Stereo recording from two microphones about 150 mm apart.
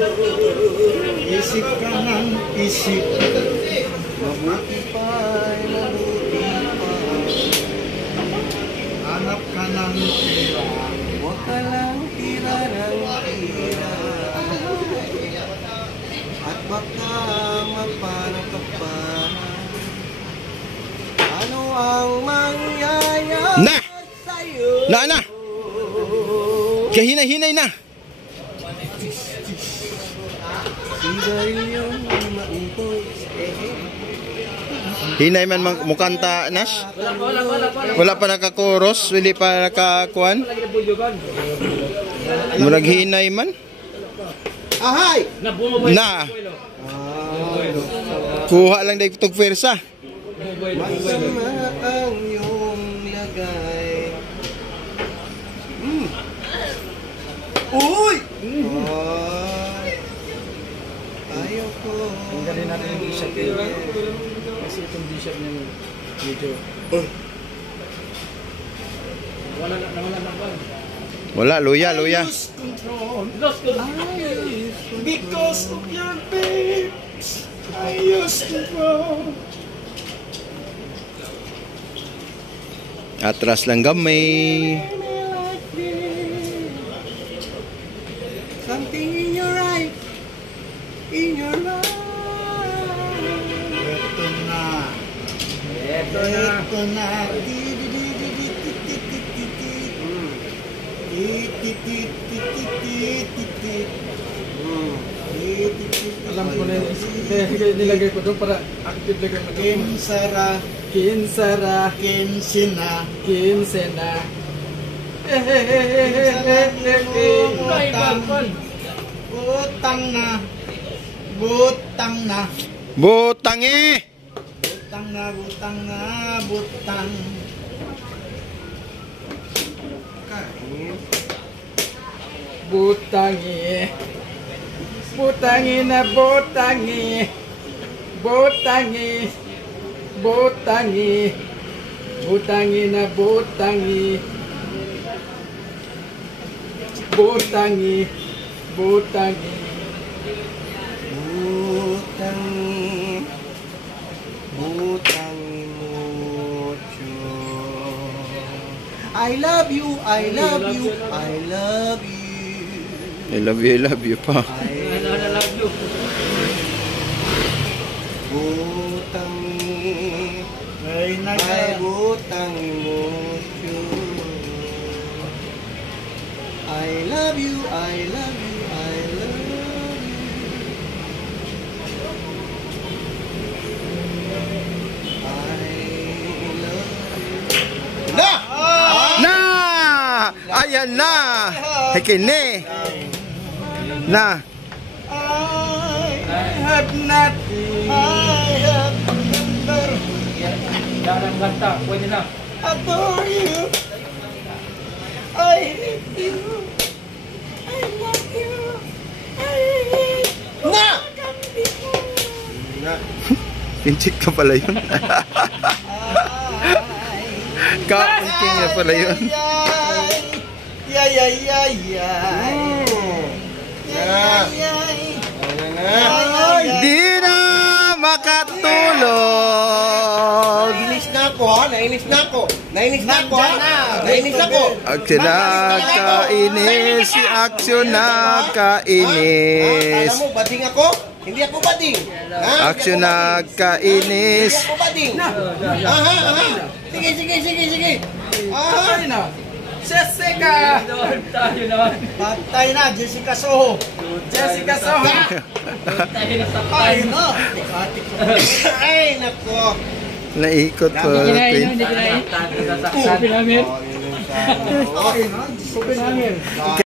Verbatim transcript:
Isip ka ng isip, mabuti pa'y mabuti pa. Hanap ka ng tira, huwag ka lang tira ng tira. At baka magpara ka pa. Ano ang mangyayari na sa'yo? Na na! Kahinay-hinay na! Hinay man mukanta, Nash? Wala pa nakakoros? Wala pa nakakuan? Murag hinay man? Ahay! Na! Kuha lang dahil itong pwersa. Masama ang iyong lagay. Mm. Uy! Mm. Oh. Ayaw ko. Ang galing natin yung t-shirt niya. Kasi itong t-shirt niya medyo. Oh. Wala na, nawala na ba? Wala, luya, luya. Lost control. Lost control. Because of your babes, I lost control. Atras lang gamay. Something in your eye, in your life. Ito na. Ito na. Ito na. Alam ko na yung nilagay ko doon para active lagay mo. Kinsara. Kinsara. Kinsina. Kinsena. Eh, eh, eh, eh, eh, eh, eh. Butang na. Butang na. Butang eh. Butang na, butang na, butang. Butangi, butangi na butangi, butangi, butangi, butangi na butangi, butangi, butangi, butangi, butangi mucho. I love you, I love you, I love you. I love you, I love you pa. I love you. Butang, ay butang mucho. I love you, I love you, I love you. I love you. Na! Na! Ayan na! Hekine! Na. I have nothing. I have number. Darang kanta, pwede na. Adore you. I hate you. I love you. I hate you. Na! Na. Pinchik ka pala yun. Kaunting na pala yun. Yay, yay, yay, yay. Di na makatulog. Nainis na ako ha, nainis na ako. Nainis na ako ha, nainis ako. Aksyon na kainis, si aksyon na kainis. Alam mo, bading ako? Hindi ako bading. Aksyon na kainis. Hindi ako bading. Aha, aha. Sige, sige, sige, sige. Aha na. Jessica! Patay na, Jessica Soho. Jessica Soho. Ay, no. Ay, nako. Naikot po. Hindi kinain, hindi kinain. Open namin. Open namin.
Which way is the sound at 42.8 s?
55° right (ahead or behind).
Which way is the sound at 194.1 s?
20° right (ahead or behind).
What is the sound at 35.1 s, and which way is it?
A man's voice, 25° right (ahead or behind).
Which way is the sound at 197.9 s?
10° right (ahead or behind).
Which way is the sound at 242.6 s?
15° right (ahead or behind).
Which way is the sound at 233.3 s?
15° right (ahead or behind).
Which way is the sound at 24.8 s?
45° right (ahead or behind).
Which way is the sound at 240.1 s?
60° right (ahead or behind).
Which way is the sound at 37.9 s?
25° right (ahead or behind).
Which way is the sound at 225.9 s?
20° right (ahead or behind).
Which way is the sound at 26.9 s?
50° right (ahead or behind).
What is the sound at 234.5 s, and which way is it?
Speech, 15° right (ahead or behind).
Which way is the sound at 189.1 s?
30° right (ahead or behind).